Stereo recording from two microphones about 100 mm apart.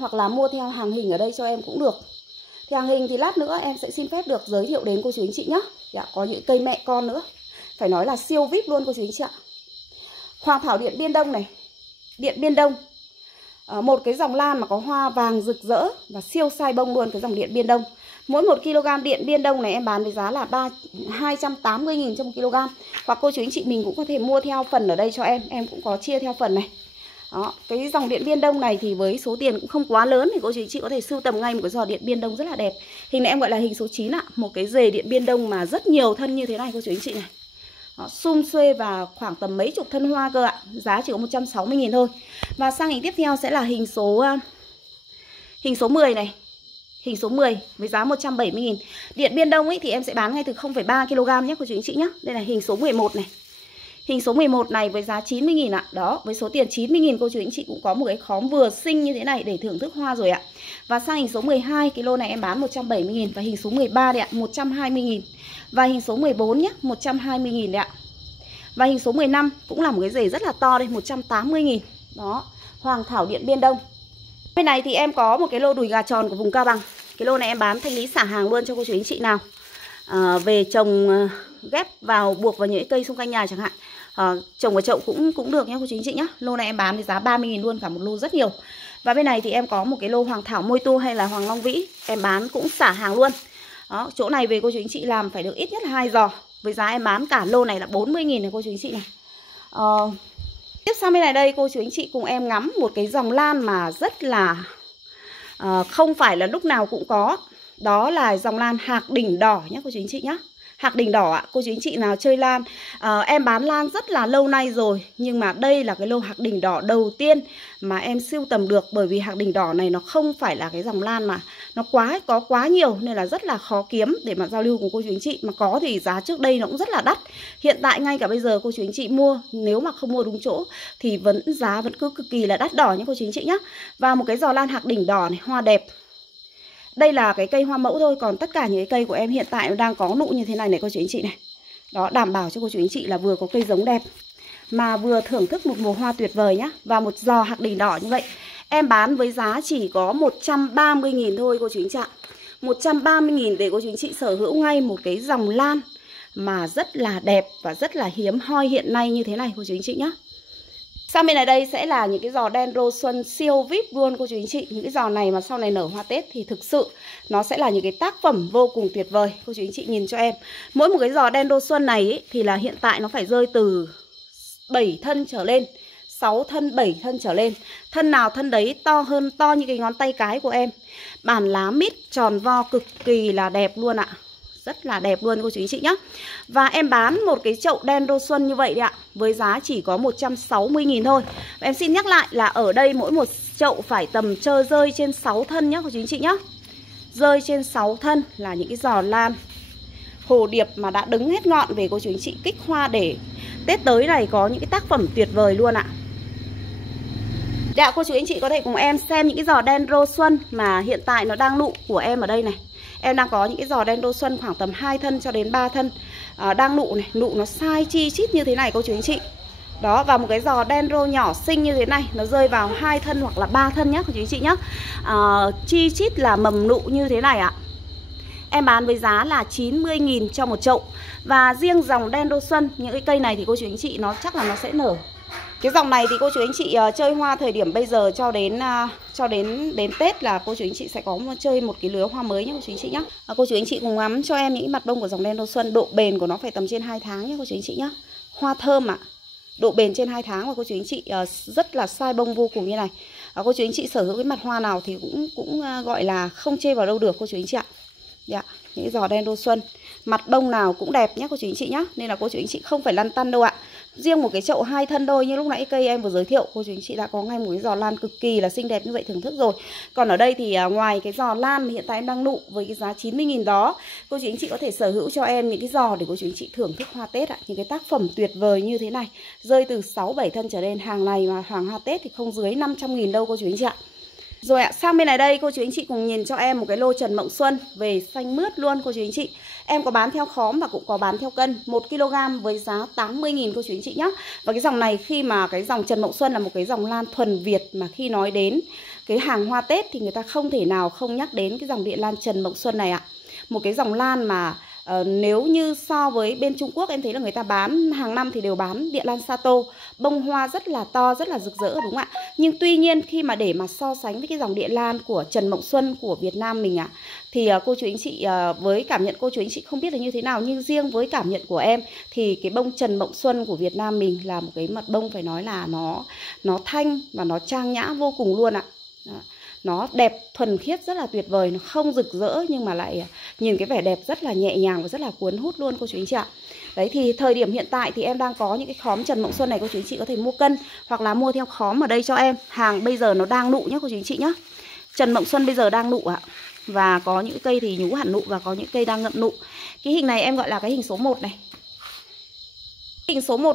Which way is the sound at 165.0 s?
10° right (ahead or behind).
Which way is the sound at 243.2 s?
Centre (ahead or behind).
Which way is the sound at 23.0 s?
10° right (ahead or behind).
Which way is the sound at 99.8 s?
30° right (ahead or behind).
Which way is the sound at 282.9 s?
20° right (ahead or behind).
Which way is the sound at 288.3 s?
5° right (ahead or behind).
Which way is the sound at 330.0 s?
10° right (ahead or behind).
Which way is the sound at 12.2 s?
15° right (ahead or behind).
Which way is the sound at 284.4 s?
10° right (ahead or behind).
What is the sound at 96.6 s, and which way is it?
A woman's voice, centre (ahead or behind).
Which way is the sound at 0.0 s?
40° right (ahead or behind).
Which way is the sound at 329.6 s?
15° right (ahead or behind).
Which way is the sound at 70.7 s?
5° left (ahead or behind).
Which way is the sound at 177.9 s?
Centre (ahead or behind).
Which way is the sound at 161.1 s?
5° right (ahead or behind).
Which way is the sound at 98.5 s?
15° right (ahead or behind).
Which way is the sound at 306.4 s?
15° right (ahead or behind).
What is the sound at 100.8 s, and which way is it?
A woman's voice, 10° right (ahead or behind).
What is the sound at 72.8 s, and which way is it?
A woman's voice, 20° right (ahead or behind).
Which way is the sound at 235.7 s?
Centre (ahead or behind).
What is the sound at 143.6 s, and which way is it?
Speech, 20° left (ahead or behind).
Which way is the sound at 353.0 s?
15° right (ahead or behind).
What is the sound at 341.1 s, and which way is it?
Speech, 5° left (ahead or behind).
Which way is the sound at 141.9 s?
10° right (ahead or behind).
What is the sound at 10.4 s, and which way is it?
Speech, 30° right (ahead or behind).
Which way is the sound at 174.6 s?
10° right (ahead or behind).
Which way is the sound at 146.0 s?
5° right (ahead or behind).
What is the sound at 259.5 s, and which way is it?
A woman's voice, centre (ahead or behind).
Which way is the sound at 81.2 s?
10° left (ahead or behind).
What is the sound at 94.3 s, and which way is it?
A woman's voice, 10° right (ahead or behind).